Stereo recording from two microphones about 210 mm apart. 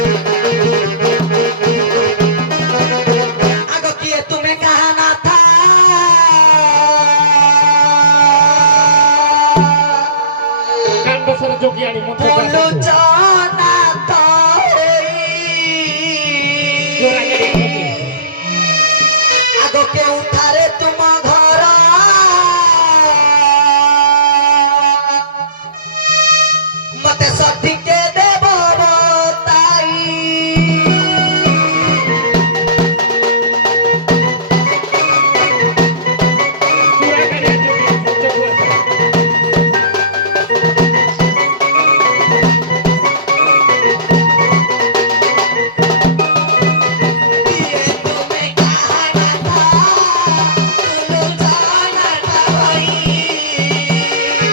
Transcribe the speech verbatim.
आगो किए तुम्हें कहना था कांडसर जोगियानी मुठे बोलो जाना तो आगो के उठारे तुम घर मते सती के देव बताई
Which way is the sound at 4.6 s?
40° right (ahead or behind).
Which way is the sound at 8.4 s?
40° right (ahead or behind).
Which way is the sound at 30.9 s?
40° right (ahead or behind).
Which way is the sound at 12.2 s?
40° right (ahead or behind).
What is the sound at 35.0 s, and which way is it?
Music, 40° right (ahead or behind).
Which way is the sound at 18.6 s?
40° right (ahead or behind).